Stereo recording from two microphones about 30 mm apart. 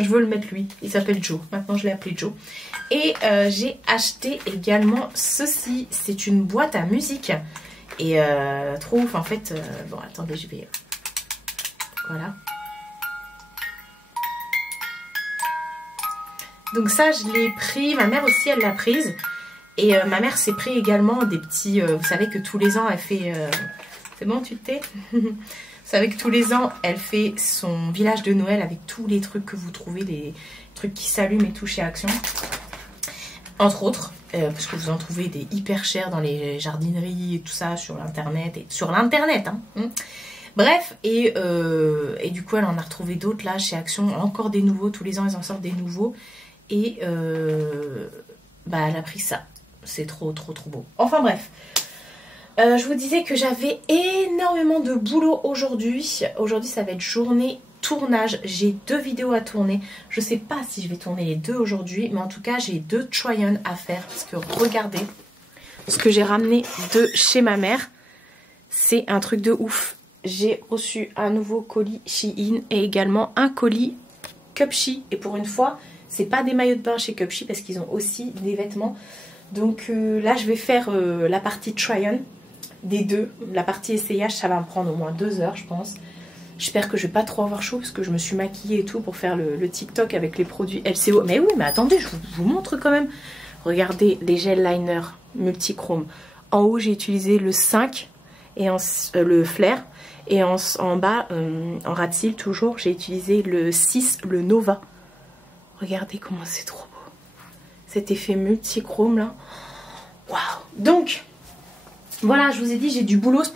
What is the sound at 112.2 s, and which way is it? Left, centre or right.
Speech, centre.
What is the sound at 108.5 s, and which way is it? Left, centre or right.
Speech, centre.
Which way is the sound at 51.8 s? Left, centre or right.
Right.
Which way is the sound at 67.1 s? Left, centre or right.
Right.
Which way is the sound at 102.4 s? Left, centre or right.
Right.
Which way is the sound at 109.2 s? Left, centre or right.
Centre.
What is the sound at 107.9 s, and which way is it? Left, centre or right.
Speech, centre.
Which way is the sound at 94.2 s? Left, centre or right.
Centre.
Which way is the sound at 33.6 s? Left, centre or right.
Centre.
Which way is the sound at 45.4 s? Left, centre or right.
Centre.